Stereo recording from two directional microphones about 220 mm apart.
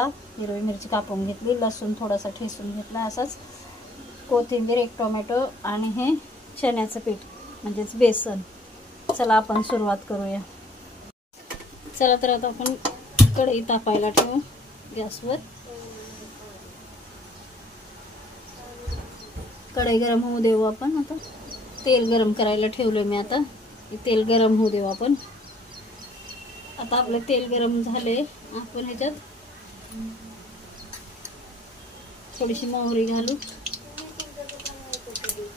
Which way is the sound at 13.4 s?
35° left (ahead or behind).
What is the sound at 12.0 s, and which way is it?
Speech, 35° left (ahead or behind).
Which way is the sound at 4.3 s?
15° left (ahead or behind).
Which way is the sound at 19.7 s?
15° left (ahead or behind).